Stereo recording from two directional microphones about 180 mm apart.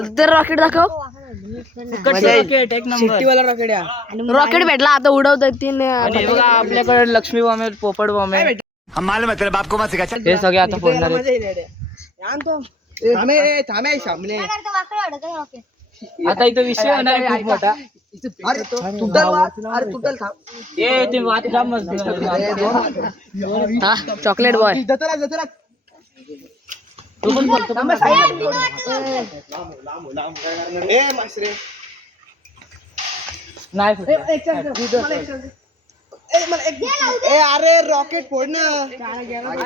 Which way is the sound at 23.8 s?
25° right (ahead or behind).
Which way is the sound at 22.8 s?
50° left (ahead or behind).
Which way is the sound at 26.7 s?
35° right (ahead or behind).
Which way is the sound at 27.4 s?
Centre (ahead or behind).